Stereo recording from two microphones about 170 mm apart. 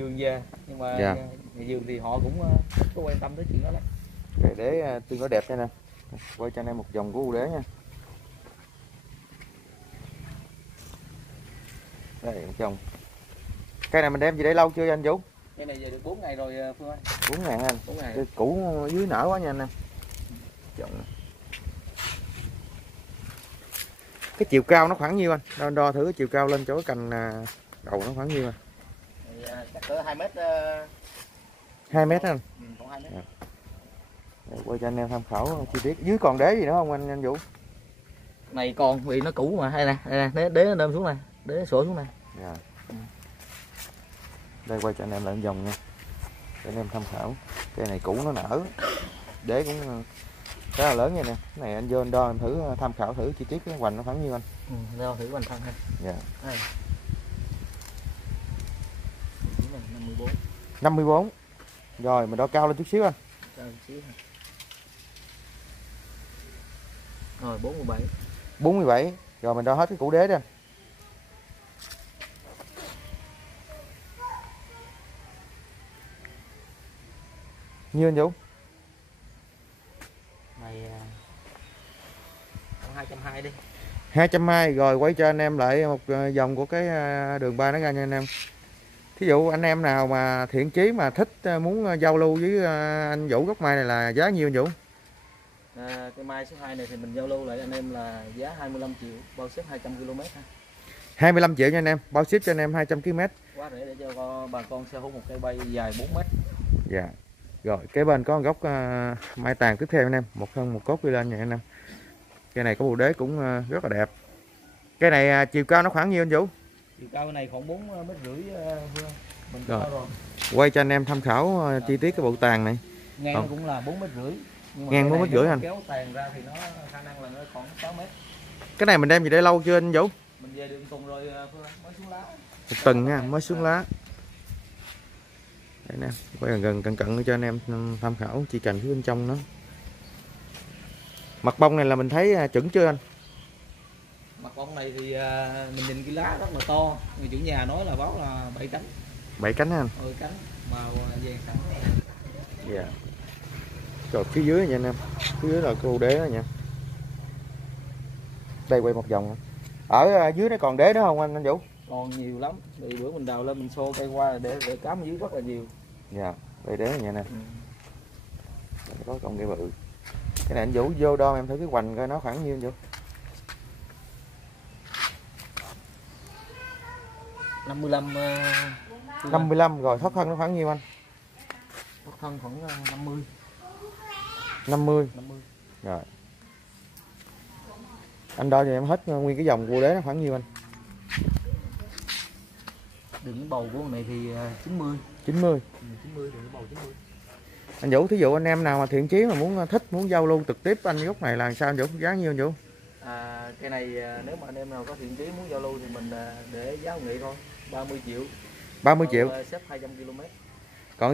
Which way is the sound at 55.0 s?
20° right (ahead or behind).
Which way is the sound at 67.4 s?
15° right (ahead or behind).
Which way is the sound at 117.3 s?
45° left (ahead or behind).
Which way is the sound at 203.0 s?
10° right (ahead or behind).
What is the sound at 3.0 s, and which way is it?
Speech, 50° right (ahead or behind).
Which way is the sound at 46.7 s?
10° left (ahead or behind).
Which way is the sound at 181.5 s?
15° left (ahead or behind).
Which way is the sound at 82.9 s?
5° right (ahead or behind).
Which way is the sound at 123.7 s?
10° right (ahead or behind).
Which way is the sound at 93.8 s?
5° right (ahead or behind).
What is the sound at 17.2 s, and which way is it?
Speech, 10° right (ahead or behind).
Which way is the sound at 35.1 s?
5° left (ahead or behind).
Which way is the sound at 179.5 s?
5° right (ahead or behind).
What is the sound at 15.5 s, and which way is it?
Speech, 35° left (ahead or behind).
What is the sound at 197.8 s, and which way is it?
Speech, 5° right (ahead or behind).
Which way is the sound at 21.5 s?
45° left (ahead or behind).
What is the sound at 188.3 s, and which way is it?
Speech, 10° right (ahead or behind).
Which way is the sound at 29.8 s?
10° left (ahead or behind).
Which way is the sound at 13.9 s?
Centre (ahead or behind).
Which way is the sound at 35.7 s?
15° right (ahead or behind).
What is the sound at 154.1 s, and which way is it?
Speech, centre (ahead or behind).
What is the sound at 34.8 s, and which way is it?
Speech, 10° right (ahead or behind).